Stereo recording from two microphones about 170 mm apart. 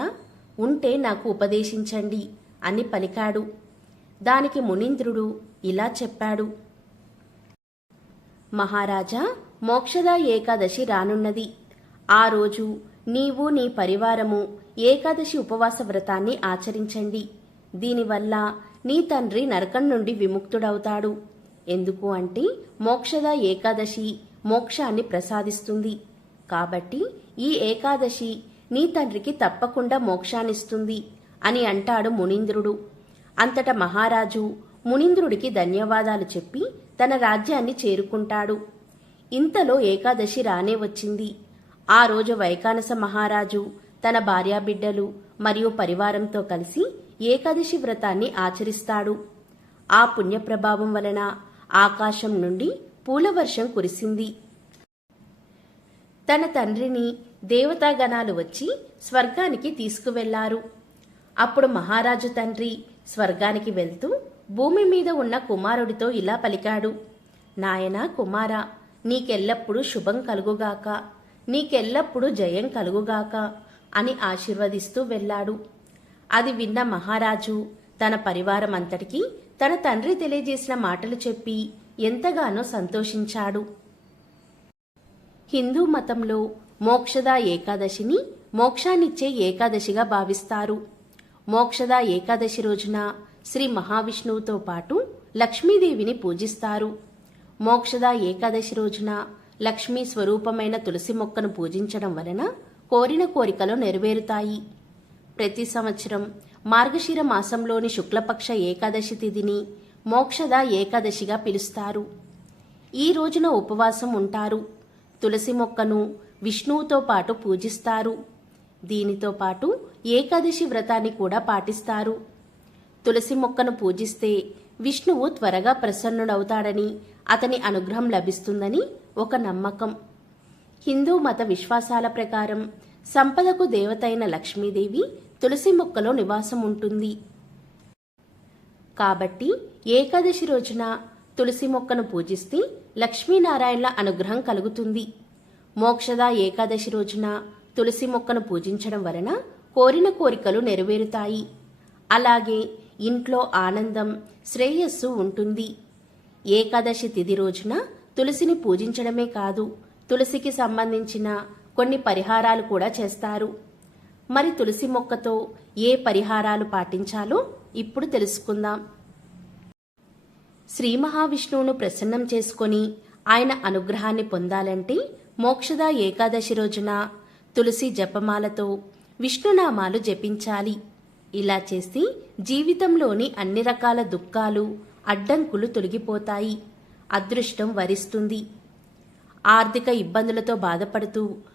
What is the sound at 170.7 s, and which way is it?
A woman's voice, centre (ahead or behind).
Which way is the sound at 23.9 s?
5° left (ahead or behind).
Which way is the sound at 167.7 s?
5° left (ahead or behind).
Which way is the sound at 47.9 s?
5° left (ahead or behind).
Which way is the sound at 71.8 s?
5° left (ahead or behind).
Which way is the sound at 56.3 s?
Centre (ahead or behind).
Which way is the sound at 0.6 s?
Centre (ahead or behind).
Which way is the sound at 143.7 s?
5° left (ahead or behind).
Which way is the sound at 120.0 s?
Centre (ahead or behind).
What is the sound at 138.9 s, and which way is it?
A woman's voice, 5° left (ahead or behind).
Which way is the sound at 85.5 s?
5° left (ahead or behind).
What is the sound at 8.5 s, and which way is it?
A woman's voice, 5° left (ahead or behind).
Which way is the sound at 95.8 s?
Centre (ahead or behind).